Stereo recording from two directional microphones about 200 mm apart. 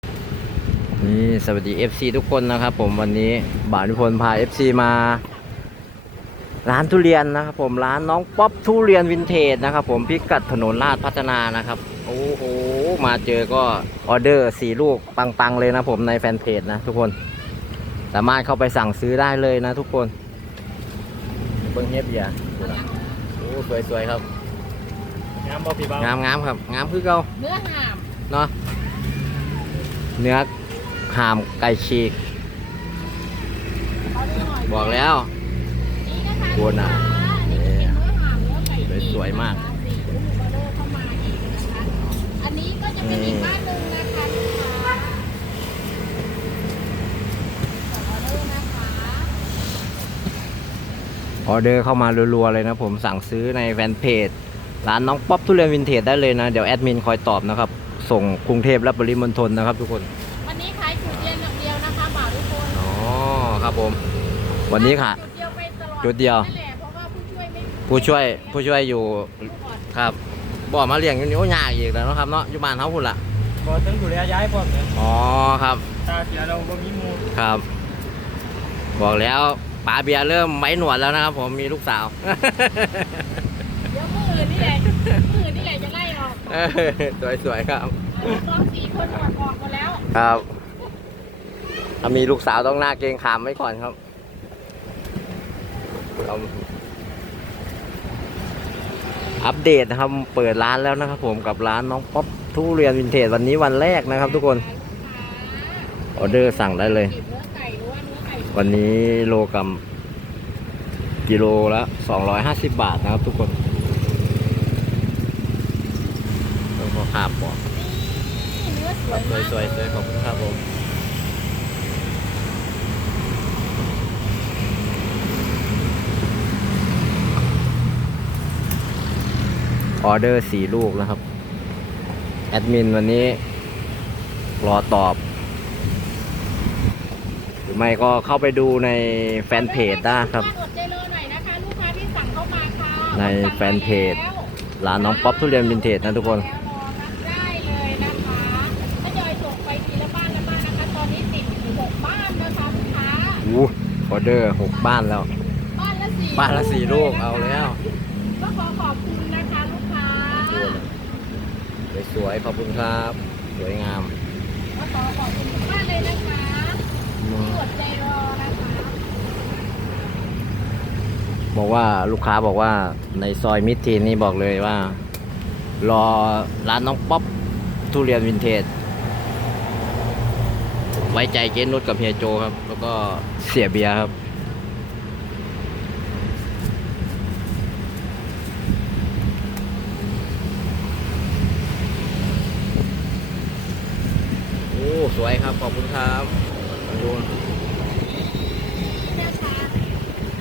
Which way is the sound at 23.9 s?
5° left (ahead or behind).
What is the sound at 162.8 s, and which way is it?
Speech, centre (ahead or behind).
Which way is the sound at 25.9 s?
5° right (ahead or behind).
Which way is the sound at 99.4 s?
10° left (ahead or behind).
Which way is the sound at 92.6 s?
20° left (ahead or behind).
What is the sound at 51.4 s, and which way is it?
Speech, 15° left (ahead or behind).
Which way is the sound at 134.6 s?
5° left (ahead or behind).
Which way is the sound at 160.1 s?
25° left (ahead or behind).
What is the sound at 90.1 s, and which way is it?
Speech, centre (ahead or behind).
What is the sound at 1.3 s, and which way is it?
Speech, centre (ahead or behind).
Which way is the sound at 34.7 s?
5° left (ahead or behind).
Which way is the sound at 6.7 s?
Centre (ahead or behind).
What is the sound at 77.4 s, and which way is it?
Speech, 5° left (ahead or behind).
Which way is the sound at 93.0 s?
5° left (ahead or behind).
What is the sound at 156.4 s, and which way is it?
Speech, centre (ahead or behind).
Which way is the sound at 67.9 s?
15° left (ahead or behind).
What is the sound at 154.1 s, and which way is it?
Speech, 5° left (ahead or behind).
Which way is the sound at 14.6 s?
5° right (ahead or behind).